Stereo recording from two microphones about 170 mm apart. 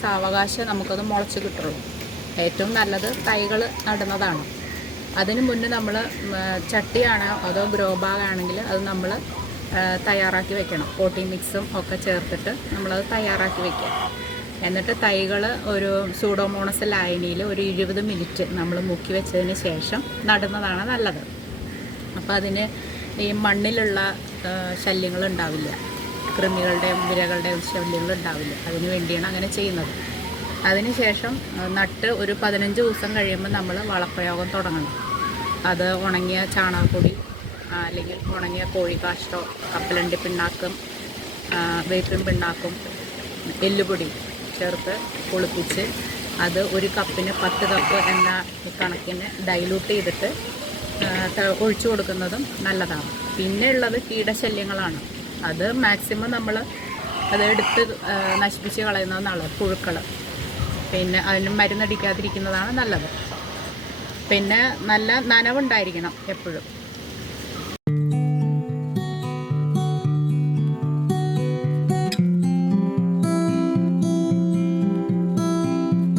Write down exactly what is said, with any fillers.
സാവകാശം നമുക്കത് മുളച്ച് കിട്ടുള്ളൂ. ഏറ്റവും നല്ലത് തൈകൾ നടുന്നതാണ്. അതിന് മുന്നേ നമ്മൾ ചട്ടിയാണോ അതോ ഗ്രോ ബാഗ് ആണെങ്കിൽ അത് നമ്മൾ തയ്യാറാക്കി വെക്കണം. പോട്ടി മിക്സും ഒക്കെ ചേർത്തിട്ട് നമ്മളത് തയ്യാറാക്കി വെക്കുക. എന്നിട്ട് തൈകൾ ഒരു സൂഡോമോണസ് ലായനിയിൽ ഒരു ഇരുപത് മിനിറ്റ് നമ്മൾ മുക്കി വെച്ചതിന് ശേഷം നടുന്നതാണ് നല്ലത്. അപ്പോൾ അതിന് ഈ മണ്ണിലുള്ള ശല്യങ്ങൾ ഉണ്ടാവില്ല, കൃമികളുടെയും വിരകളുടെയും ശല്യങ്ങൾ ഉണ്ടാവില്ല. അതിന് വേണ്ടിയാണ് അങ്ങനെ ചെയ്യുന്നത്. അതിനുശേഷം നട്ട് ഒരു പതിനഞ്ച് ദിവസം കഴിയുമ്പോൾ നമ്മൾ വളപ്രയോഗം തുടങ്ങണം. അത് ഉണങ്ങിയ ചാണകപ്പൊടി അല്ലെങ്കിൽ ഉണങ്ങിയ കോഴിക്കാഷ്ടോ കപ്പലണ്ടി പിണ്ണാക്കും വേപ്പിൻ പിണ്ണാക്കും എല്ലുപൊടി ചേർത്ത് കുളിപ്പിച്ച് അത് ഒരു കപ്പിന് പത്ത് കപ്പ് എന്ന കണക്കിന് ഡൈലൂട്ട് ചെയ്തിട്ട് ഒഴിച്ചു കൊടുക്കുന്നതും നല്ലതാണ്. പിന്നെ ഉള്ളത് കീടശല്യങ്ങളാണ്. അത് മാക്സിമം നമ്മൾ അത് എടുത്ത് നശിപ്പിച്ച് കളയുന്നതാണ് പുഴുക്കൾ. പിന്നെ അതിന് മരുന്നടിക്കാതിരിക്കുന്നതാണ് നല്ലത്. പിന്നെ നല്ല നനവുണ്ടായിരിക്കണം എപ്പോഴും.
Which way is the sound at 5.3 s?
20° left (ahead or behind).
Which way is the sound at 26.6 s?
20° left (ahead or behind).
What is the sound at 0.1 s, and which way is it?
Speech, 20° left (ahead or behind).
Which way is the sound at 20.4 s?
10° left (ahead or behind).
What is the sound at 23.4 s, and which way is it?
Speech, 25° left (ahead or behind).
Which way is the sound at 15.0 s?
20° left (ahead or behind).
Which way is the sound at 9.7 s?
20° left (ahead or behind).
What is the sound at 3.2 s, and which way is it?
Speech, 20° left (ahead or behind).